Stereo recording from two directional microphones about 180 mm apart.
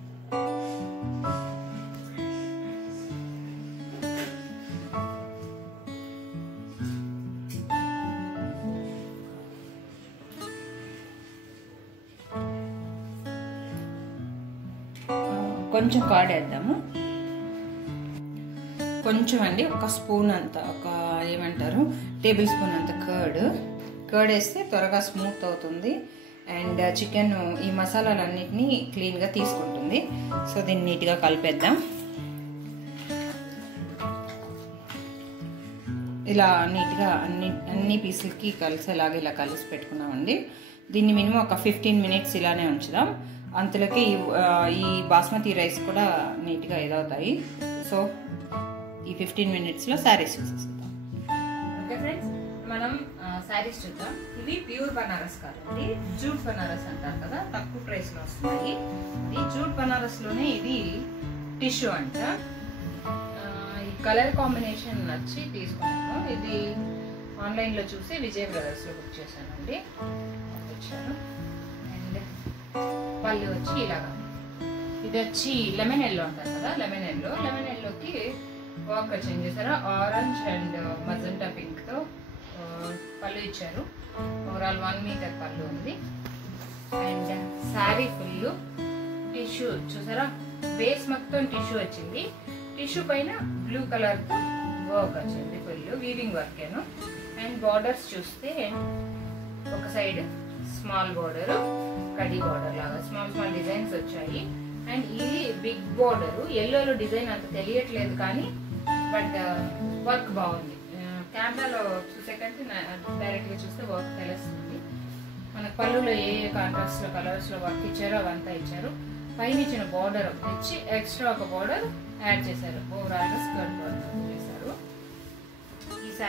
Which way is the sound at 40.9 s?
45° right (ahead or behind).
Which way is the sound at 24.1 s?
55° right (ahead or behind).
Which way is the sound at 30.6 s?
40° right (ahead or behind).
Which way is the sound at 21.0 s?
60° right (ahead or behind).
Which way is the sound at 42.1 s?
45° right (ahead or behind).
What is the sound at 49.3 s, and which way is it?
Speech, 50° right (ahead or behind).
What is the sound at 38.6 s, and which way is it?
A woman's voice, 45° right (ahead or behind).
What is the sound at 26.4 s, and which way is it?
A woman's voice, 50° right (ahead or behind).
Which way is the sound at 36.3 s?
45° right (ahead or behind).